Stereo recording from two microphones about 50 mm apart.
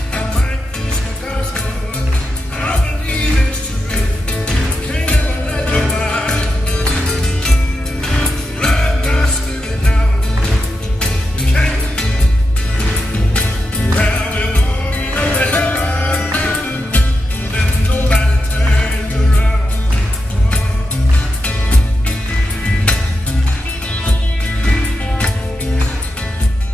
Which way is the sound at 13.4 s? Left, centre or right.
Left.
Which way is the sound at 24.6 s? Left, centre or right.
Left.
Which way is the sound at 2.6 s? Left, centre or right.
Left.